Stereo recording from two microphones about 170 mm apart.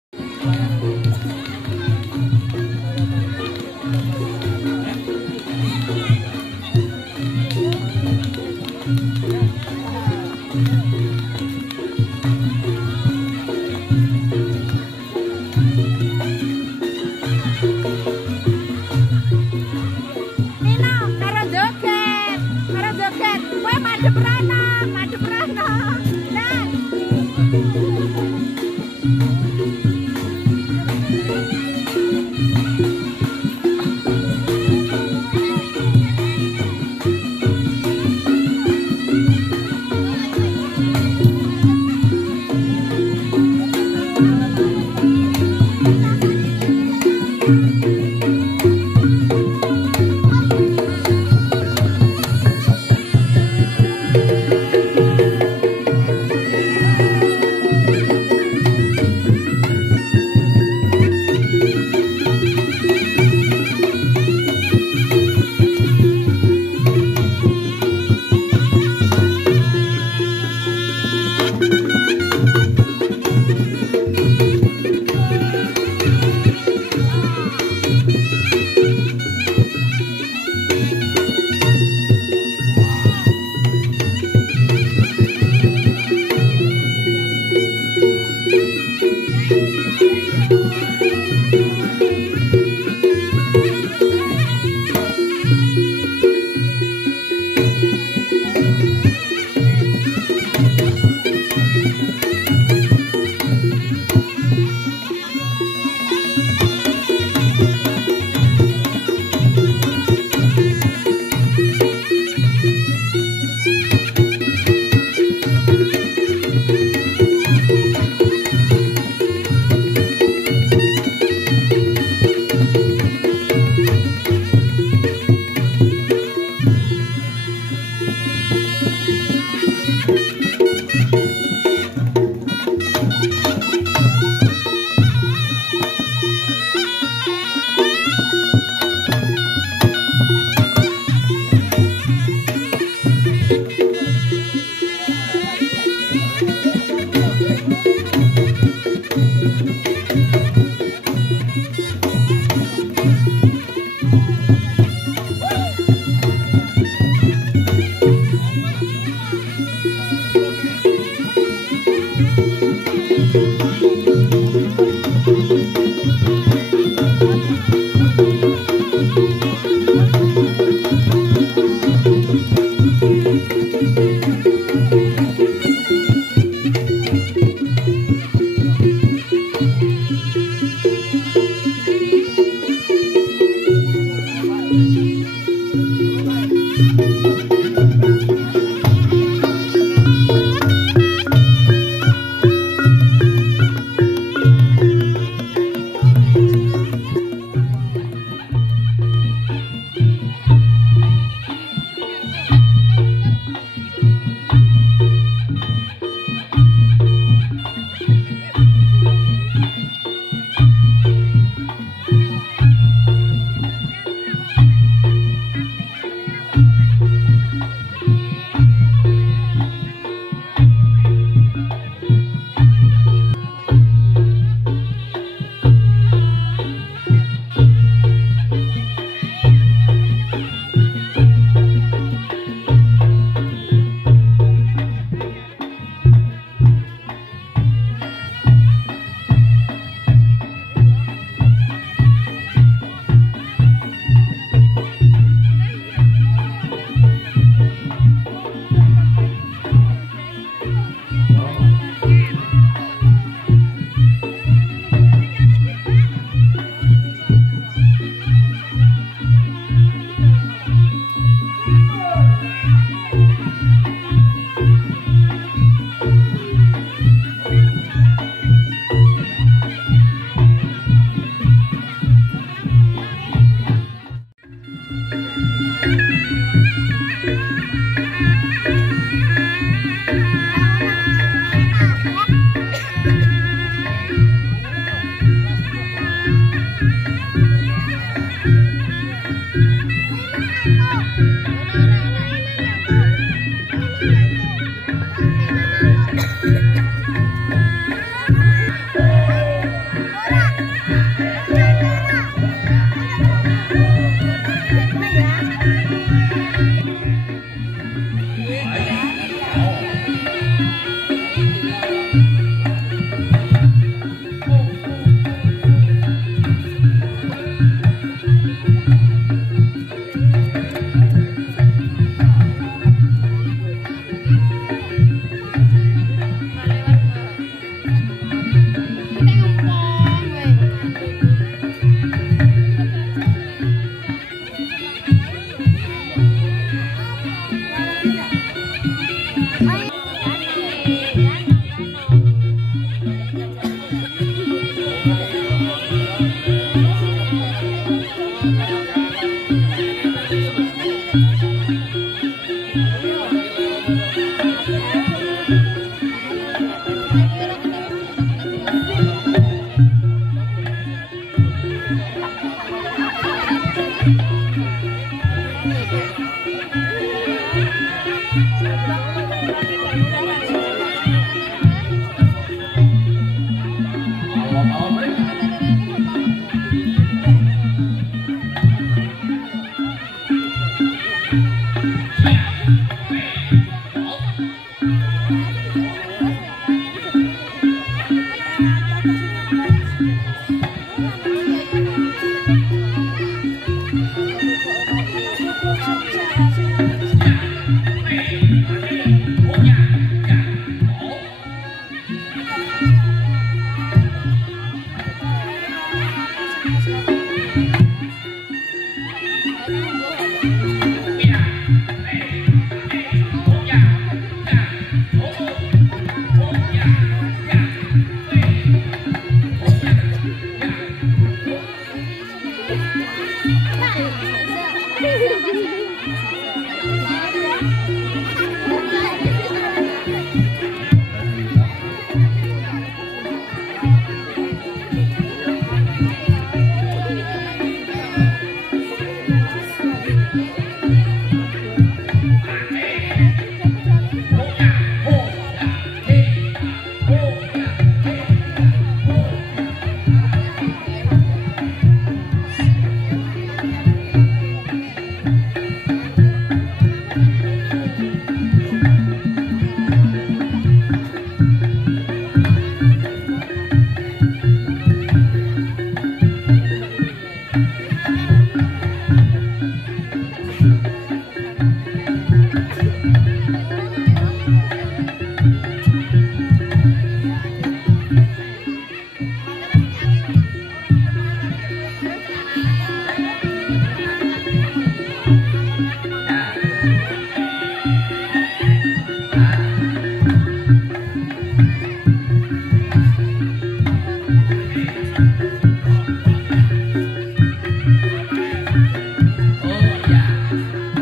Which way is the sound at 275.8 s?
10° right (ahead or behind).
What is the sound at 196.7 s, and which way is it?
Music, 45° left (ahead or behind).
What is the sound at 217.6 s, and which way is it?
Music, 45° left (ahead or behind).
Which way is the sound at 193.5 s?
35° left (ahead or behind).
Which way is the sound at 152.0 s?
50° right (ahead or behind).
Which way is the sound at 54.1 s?
60° right (ahead or behind).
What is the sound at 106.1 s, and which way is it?
Music, 40° right (ahead or behind).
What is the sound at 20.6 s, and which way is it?
Music, 10° left (ahead or behind).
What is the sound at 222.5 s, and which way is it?
Music, 40° left (ahead or behind).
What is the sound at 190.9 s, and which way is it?
Music, 5° right (ahead or behind).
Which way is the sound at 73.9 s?
60° right (ahead or behind).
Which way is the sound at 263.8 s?
45° left (ahead or behind).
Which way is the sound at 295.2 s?
5° right (ahead or behind).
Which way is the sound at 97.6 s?
65° right (ahead or behind).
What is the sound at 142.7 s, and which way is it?
Music, 55° right (ahead or behind).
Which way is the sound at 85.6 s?
65° right (ahead or behind).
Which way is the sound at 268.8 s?
45° left (ahead or behind).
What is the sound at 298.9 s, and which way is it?
Music, 5° left (ahead or behind).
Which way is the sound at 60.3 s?
60° right (ahead or behind).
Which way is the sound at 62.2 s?
45° right (ahead or behind).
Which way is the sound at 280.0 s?
5° right (ahead or behind).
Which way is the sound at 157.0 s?
60° right (ahead or behind).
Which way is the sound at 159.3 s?
65° right (ahead or behind).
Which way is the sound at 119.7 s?
60° right (ahead or behind).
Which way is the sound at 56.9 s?
45° right (ahead or behind).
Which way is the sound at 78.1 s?
60° right (ahead or behind).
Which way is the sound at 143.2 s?
70° right (ahead or behind).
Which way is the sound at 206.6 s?
40° left (ahead or behind).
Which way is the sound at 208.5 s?
40° left (ahead or behind).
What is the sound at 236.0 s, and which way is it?
Music, 40° left (ahead or behind).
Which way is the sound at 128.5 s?
65° right (ahead or behind).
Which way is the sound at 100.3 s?
65° right (ahead or behind).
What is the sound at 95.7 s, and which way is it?
Music, 60° right (ahead or behind).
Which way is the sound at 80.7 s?
65° right (ahead or behind).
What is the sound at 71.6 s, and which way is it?
Music, 10° right (ahead or behind).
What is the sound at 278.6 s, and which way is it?
Music, 5° right (ahead or behind).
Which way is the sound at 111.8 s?
70° right (ahead or behind).